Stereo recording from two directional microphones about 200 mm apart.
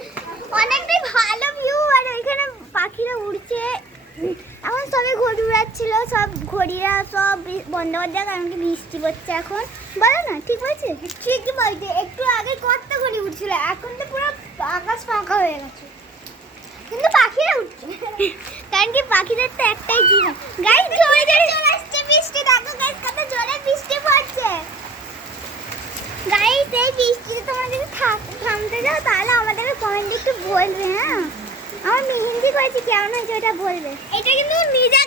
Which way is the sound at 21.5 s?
50° left (ahead or behind).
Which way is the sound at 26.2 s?
Centre (ahead or behind).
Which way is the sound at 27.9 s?
10° right (ahead or behind).